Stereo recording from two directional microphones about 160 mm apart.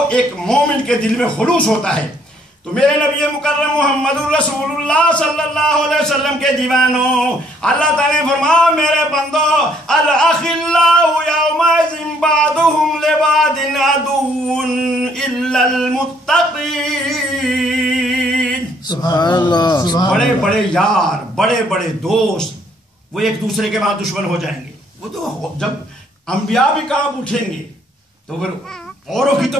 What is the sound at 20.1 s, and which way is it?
A man's voice, 5° left (ahead or behind).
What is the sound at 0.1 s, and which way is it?
A man's voice, 5° left (ahead or behind).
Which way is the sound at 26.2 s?
5° left (ahead or behind).